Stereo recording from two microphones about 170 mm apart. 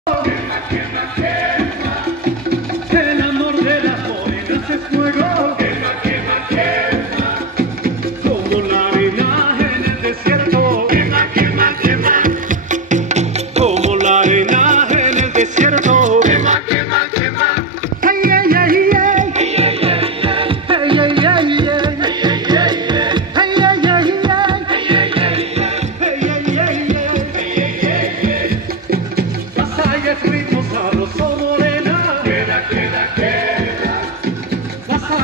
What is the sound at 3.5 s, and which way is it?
Music, 65° right (ahead or behind).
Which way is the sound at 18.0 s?
55° right (ahead or behind).